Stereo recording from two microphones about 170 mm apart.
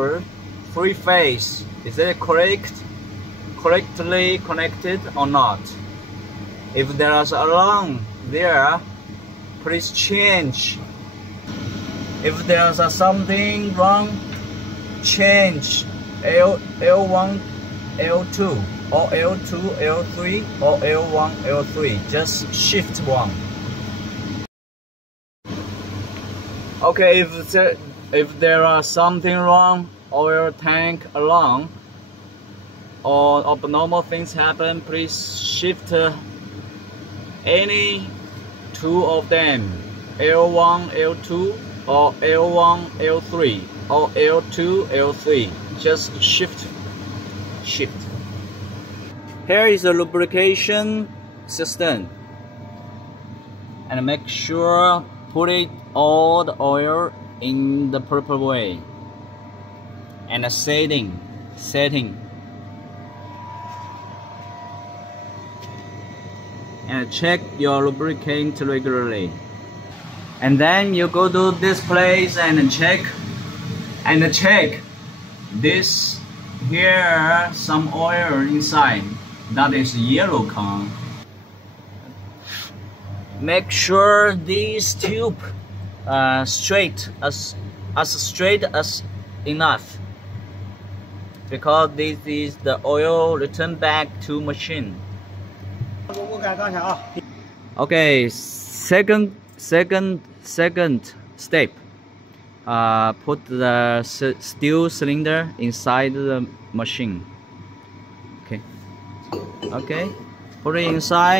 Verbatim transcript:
free phase. Is it correct? Correctly connected or not? If there is alarm there, please change. If there is something wrong, change L, L one, L two, or L two, L three, or L one, L three. Just shift one. Okay, if there, if there are something wrong, oil tank alarm, or abnormal things happen, please shift any two of them, L one, L two, or L one, L three, or L two, L three. Just shift, shift. Here is the lubrication system, and make sure put it all the oil in the proper way, and a setting, setting, and check your lubricant regularly. And then you go to this place and check, and check this here, some oil inside, that is yellow color. Make sure this tube uh, straight as as straight as enough, because this is the oil return back to machine. Okay, second second second step. Uh, put the steel cylinder inside the machine. Okay. Okay. Put it inside.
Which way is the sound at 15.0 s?
15° right (ahead or behind).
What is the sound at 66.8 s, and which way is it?
Speech, 5° right (ahead or behind).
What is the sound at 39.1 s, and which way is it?
Speech, 35° right (ahead or behind).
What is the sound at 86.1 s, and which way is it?
Speech, centre (ahead or behind).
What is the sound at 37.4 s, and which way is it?
Speech, 35° right (ahead or behind).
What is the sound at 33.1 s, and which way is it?
Speech, 35° right (ahead or behind).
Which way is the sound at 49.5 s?
15° left (ahead or behind).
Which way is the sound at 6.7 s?
15° right (ahead or behind).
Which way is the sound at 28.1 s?
30° right (ahead or behind).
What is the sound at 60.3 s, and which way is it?
A man's voice, 30° left (ahead or behind).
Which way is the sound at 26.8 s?
15° right (ahead or behind).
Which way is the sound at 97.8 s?
Centre (ahead or behind).